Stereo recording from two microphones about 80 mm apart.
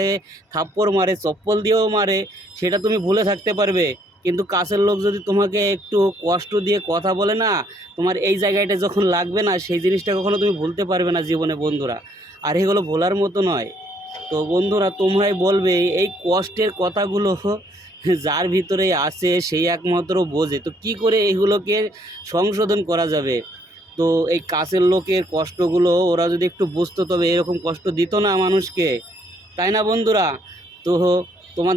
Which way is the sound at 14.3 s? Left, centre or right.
Right.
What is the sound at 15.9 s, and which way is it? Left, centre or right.
Speech, right.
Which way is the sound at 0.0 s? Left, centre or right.
Right.